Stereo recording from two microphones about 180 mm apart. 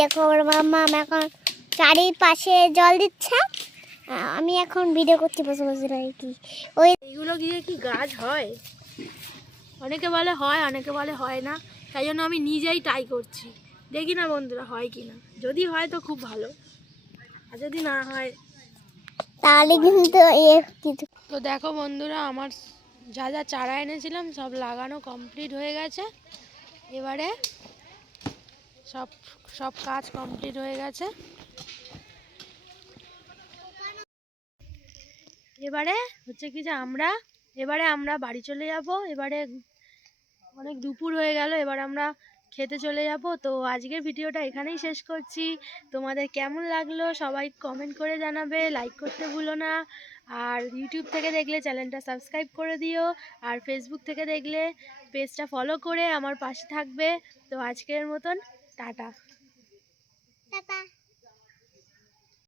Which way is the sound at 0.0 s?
10° right (ahead or behind).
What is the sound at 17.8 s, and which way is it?
Speech, 10° left (ahead or behind).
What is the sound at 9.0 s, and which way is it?
Toilet flush, 55° left (ahead or behind).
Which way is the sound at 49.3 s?
5° left (ahead or behind).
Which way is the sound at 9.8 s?
Centre (ahead or behind).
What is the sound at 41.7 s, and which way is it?
Speech, centre (ahead or behind).